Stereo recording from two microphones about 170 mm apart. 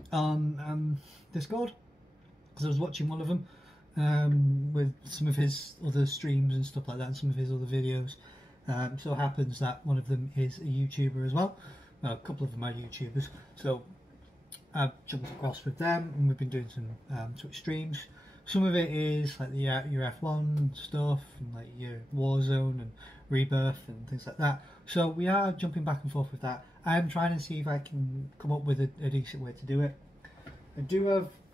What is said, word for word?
on um, Discord, because I was watching one of them um, with some of his other streams and stuff like that, and some of his other videos. Um, so it happens that one of them is a YouTuber as well. Well, a couple of them are YouTubers, so I've jumped across with them and we've been doing some um, Twitch streams. Some of it is like the your F one stuff and like your Warzone and Rebirth and things like that. So we are jumping back and forth with that. I am trying to see if I can come up with a, a decent way to do it. I do have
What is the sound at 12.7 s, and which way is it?
Speech, 20° right (ahead or behind).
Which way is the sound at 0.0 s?
Centre (ahead or behind).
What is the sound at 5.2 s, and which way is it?
Speech, 10° left (ahead or behind).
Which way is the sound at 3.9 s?
Centre (ahead or behind).